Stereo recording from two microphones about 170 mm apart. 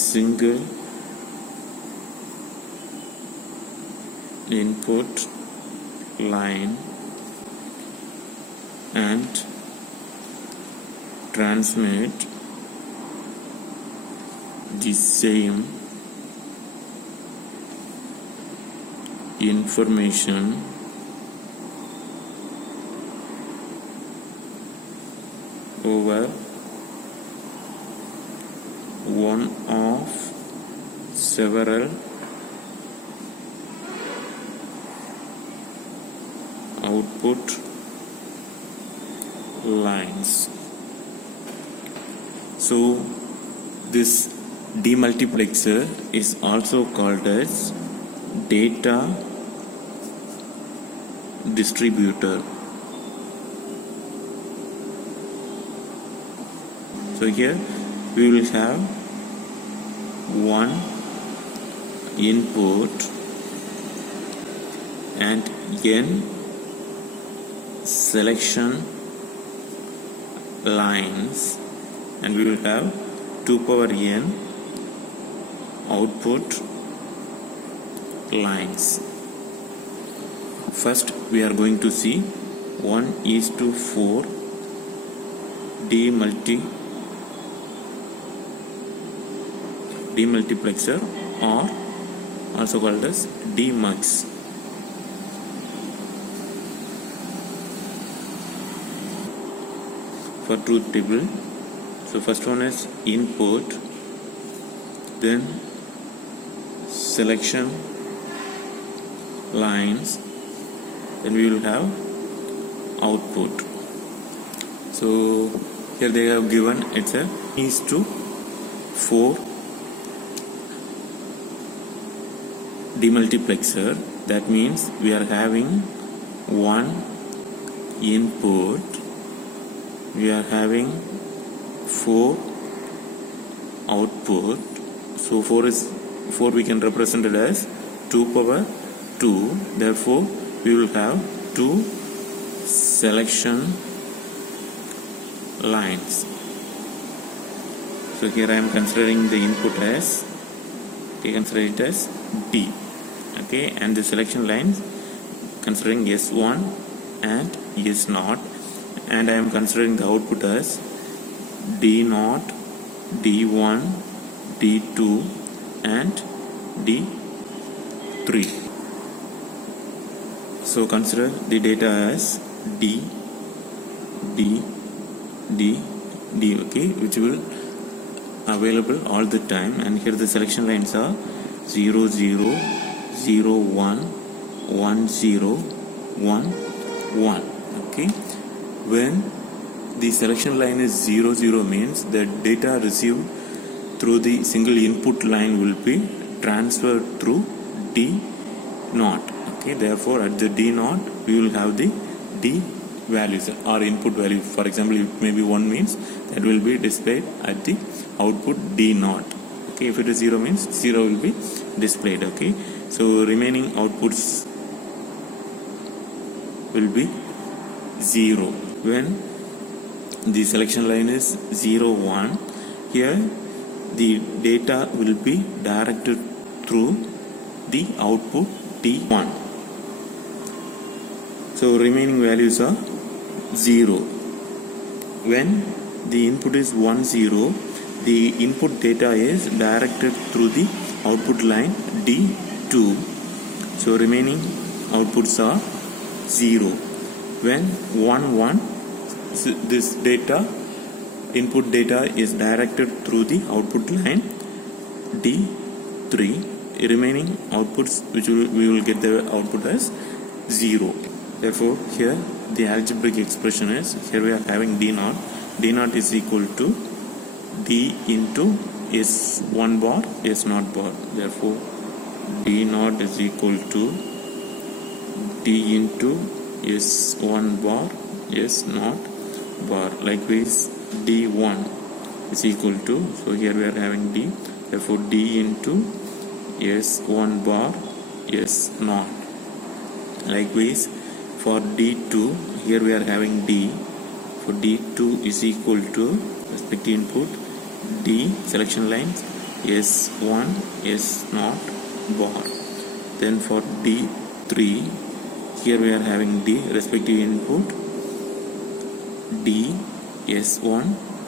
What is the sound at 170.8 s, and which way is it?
A man's voice, 90° left.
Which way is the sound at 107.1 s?
90° left.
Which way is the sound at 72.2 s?
90° left.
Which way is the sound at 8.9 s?
90° left.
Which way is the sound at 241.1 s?
90° left.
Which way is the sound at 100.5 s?
90° left.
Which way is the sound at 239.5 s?
75° left (ahead or behind).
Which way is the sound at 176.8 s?
90° left.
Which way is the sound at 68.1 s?
90° left.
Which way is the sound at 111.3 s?
90° left.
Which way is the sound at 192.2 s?
65° left (ahead or behind).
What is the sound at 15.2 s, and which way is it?
Speech, 90° left.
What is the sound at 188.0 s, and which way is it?
Speech, 60° left (ahead or behind).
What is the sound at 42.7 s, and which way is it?
Speech, 90° left.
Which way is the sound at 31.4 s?
90° left.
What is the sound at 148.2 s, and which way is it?
Speech, 90° left.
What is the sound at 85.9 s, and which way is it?
Speech, 90° left.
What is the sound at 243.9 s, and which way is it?
Speech, 90° left.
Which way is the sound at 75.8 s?
90° left.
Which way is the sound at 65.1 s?
90° left.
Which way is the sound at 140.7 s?
90° left.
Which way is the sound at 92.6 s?
90° left.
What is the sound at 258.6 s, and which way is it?
Speech, 75° left (ahead or behind).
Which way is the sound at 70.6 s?
90° left.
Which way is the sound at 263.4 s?
70° left (ahead or behind).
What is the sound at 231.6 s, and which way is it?
Speech, 90° left.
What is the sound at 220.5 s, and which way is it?
Speech, 65° left (ahead or behind).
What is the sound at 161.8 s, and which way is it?
Speech, 90° left.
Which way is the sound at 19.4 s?
90° left.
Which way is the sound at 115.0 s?
70° left (ahead or behind).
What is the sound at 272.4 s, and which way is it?
Speech, 90° left.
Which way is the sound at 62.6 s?
90° left.